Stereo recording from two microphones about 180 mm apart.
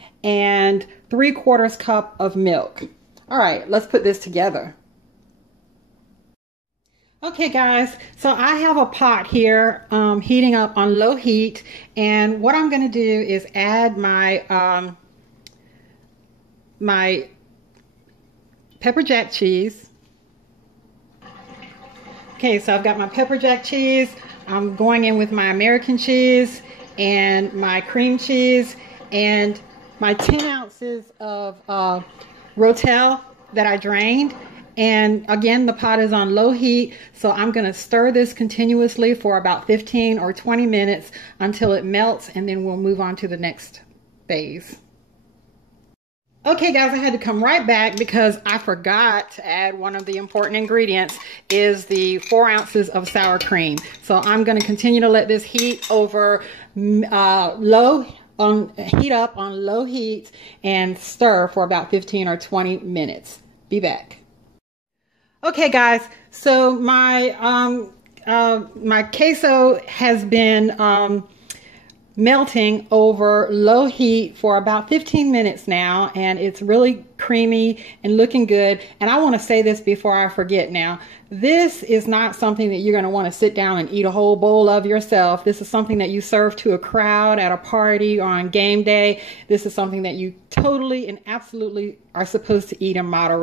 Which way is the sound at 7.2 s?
30° right (ahead or behind).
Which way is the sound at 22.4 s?
50° right (ahead or behind).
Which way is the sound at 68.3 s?
50° right (ahead or behind).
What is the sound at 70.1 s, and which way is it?
Speech, 45° right (ahead or behind).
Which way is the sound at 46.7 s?
55° right (ahead or behind).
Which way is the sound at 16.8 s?
50° right (ahead or behind).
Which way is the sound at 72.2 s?
40° right (ahead or behind).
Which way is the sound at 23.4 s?
55° right (ahead or behind).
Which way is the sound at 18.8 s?
50° right (ahead or behind).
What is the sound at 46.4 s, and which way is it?
Speech, 45° right (ahead or behind).